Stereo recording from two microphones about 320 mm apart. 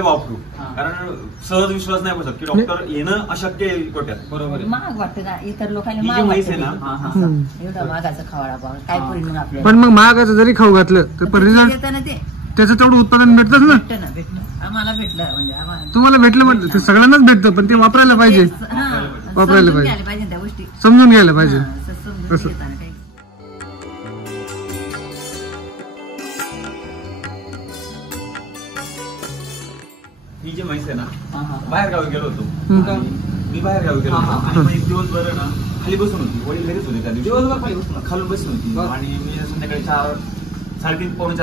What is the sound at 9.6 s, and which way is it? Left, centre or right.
Speech, right.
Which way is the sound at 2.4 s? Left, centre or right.
Centre.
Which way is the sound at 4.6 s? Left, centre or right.
Centre.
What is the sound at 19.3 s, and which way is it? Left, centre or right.
Speech, right.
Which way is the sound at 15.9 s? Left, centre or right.
Right.